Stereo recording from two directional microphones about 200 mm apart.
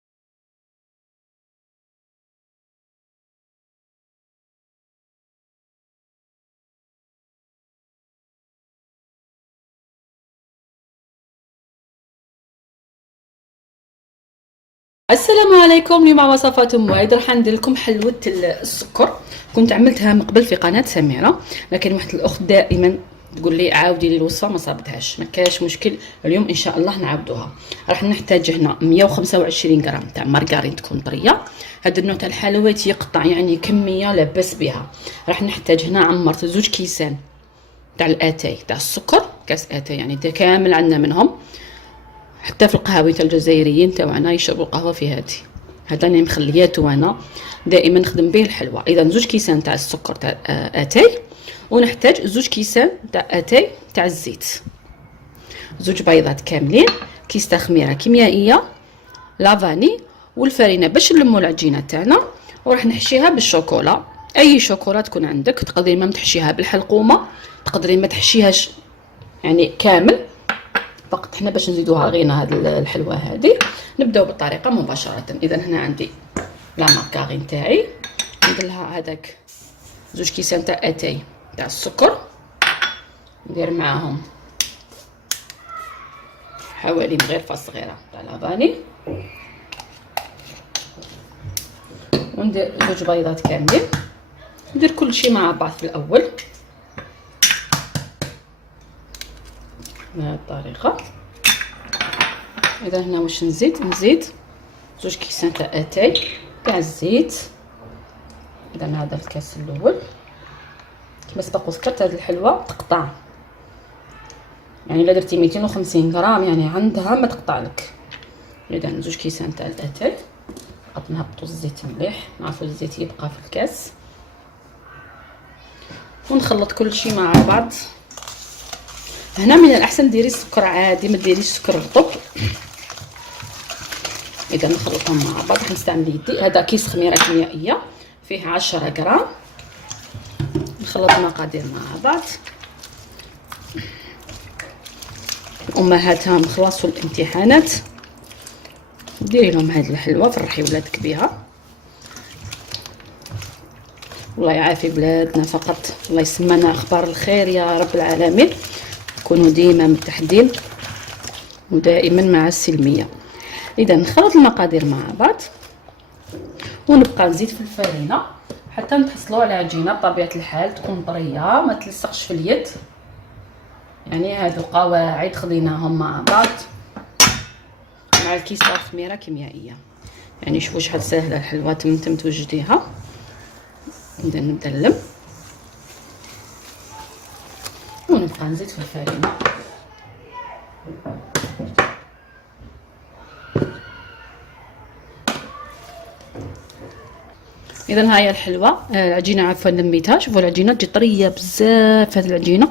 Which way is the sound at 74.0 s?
40° left (ahead or behind).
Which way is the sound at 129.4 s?
40° left (ahead or behind).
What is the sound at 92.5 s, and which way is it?
Speech, 15° left (ahead or behind).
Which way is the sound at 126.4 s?
40° left (ahead or behind).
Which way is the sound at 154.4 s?
40° left (ahead or behind).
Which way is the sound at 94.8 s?
30° left (ahead or behind).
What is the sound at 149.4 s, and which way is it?
Speech, 45° left (ahead or behind).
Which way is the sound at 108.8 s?
15° left (ahead or behind).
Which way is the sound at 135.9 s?
35° left (ahead or behind).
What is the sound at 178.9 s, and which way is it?
Speech, 35° left (ahead or behind).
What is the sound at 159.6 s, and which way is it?
Speech, 45° left (ahead or behind).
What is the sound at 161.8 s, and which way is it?
Speech, 45° left (ahead or behind).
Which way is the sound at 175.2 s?
15° left (ahead or behind).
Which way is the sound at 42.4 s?
40° left (ahead or behind).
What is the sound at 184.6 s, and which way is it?
Speech, 45° left (ahead or behind).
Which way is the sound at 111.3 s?
15° left (ahead or behind).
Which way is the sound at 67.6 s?
30° left (ahead or behind).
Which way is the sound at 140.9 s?
45° left (ahead or behind).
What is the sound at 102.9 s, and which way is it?
Speech, 25° left (ahead or behind).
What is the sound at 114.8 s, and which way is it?
A woman's voice, 20° left (ahead or behind).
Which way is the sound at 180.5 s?
35° left (ahead or behind).